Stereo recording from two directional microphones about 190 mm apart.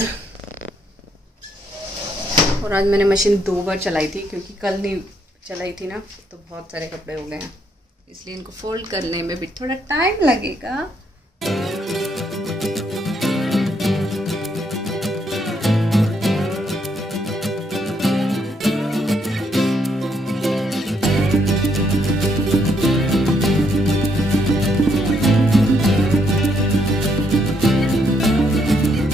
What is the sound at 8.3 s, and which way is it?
Speech, 20° right (ahead or behind).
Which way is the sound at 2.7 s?
10° right (ahead or behind).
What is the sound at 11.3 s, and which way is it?
Music, centre (ahead or behind).